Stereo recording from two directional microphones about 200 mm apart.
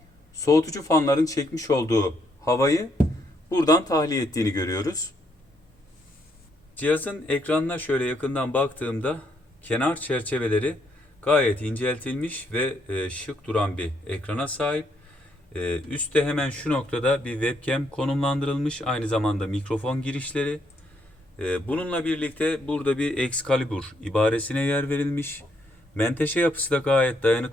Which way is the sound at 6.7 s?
10° left (ahead or behind).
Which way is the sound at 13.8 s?
5° left (ahead or behind).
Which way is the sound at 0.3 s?
15° left (ahead or behind).